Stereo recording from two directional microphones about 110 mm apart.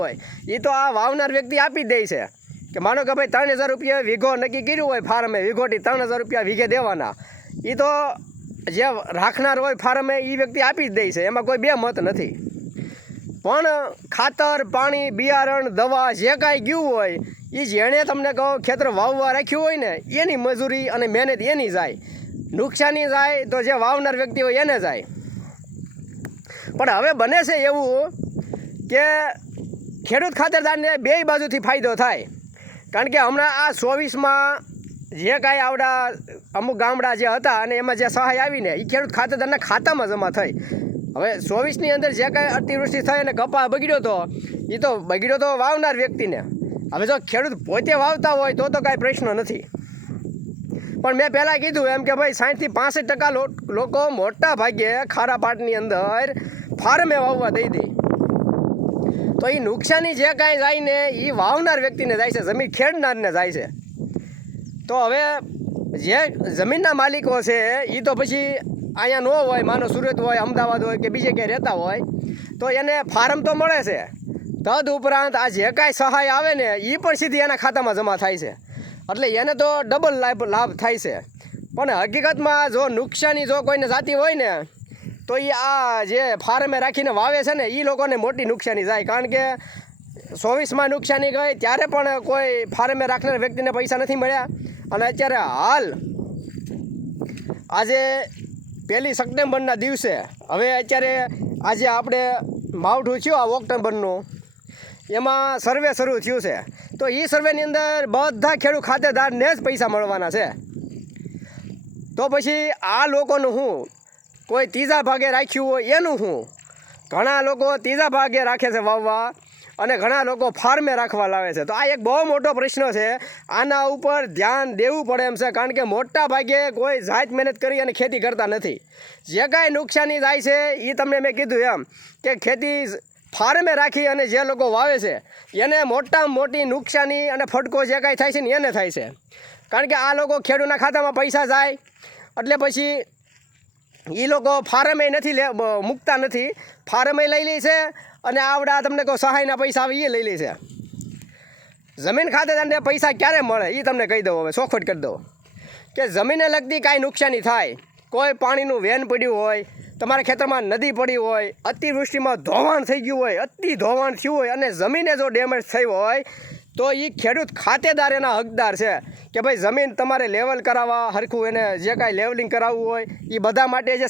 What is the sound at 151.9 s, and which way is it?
Speech, 35° left (ahead or behind).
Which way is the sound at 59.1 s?
35° left (ahead or behind).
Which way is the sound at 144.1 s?
30° left (ahead or behind).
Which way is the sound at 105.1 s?
45° left (ahead or behind).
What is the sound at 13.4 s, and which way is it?
Speech, 35° left (ahead or behind).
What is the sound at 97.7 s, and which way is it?
Speech, 40° left (ahead or behind).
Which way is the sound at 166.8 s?
55° left (ahead or behind).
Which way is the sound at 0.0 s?
30° left (ahead or behind).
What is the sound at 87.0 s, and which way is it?
Speech, 35° left (ahead or behind).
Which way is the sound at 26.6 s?
25° left (ahead or behind).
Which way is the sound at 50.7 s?
30° left (ahead or behind).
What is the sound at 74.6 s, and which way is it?
Speech, 40° left (ahead or behind).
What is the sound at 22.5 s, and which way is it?
Speech, 35° left (ahead or behind).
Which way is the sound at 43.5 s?
45° left (ahead or behind).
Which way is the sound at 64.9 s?
45° left (ahead or behind).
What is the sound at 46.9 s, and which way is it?
Speech, 40° left (ahead or behind).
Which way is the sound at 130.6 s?
30° left (ahead or behind).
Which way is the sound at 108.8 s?
30° left (ahead or behind).